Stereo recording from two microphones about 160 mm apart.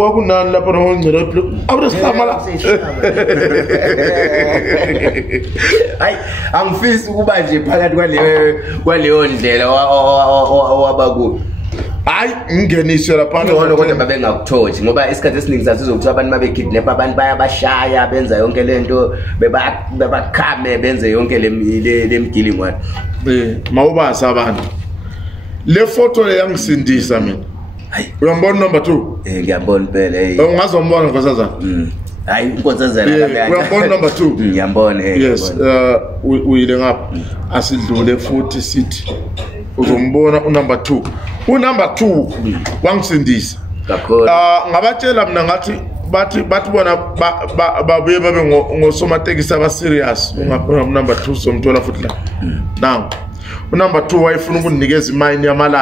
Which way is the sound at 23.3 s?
Centre (ahead or behind).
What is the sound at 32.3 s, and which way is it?
A man's voice, 15° right (ahead or behind).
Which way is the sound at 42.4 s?
15° right (ahead or behind).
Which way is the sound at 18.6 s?
15° right (ahead or behind).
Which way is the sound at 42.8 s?
Centre (ahead or behind).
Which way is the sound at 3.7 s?
15° right (ahead or behind).